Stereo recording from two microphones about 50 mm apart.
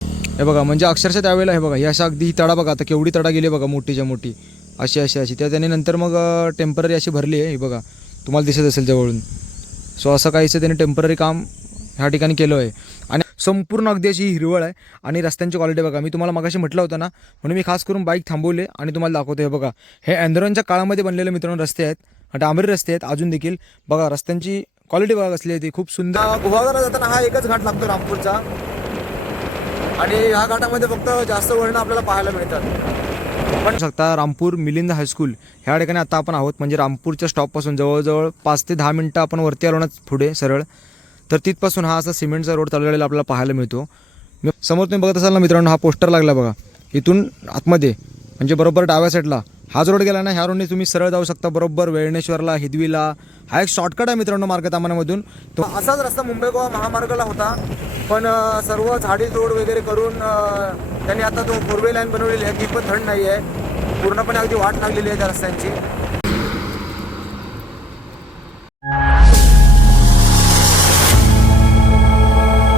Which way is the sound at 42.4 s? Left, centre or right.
Centre.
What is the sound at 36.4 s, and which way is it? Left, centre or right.
Speech, centre.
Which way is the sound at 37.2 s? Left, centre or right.
Centre.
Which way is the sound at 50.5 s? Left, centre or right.
Centre.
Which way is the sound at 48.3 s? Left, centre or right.
Centre.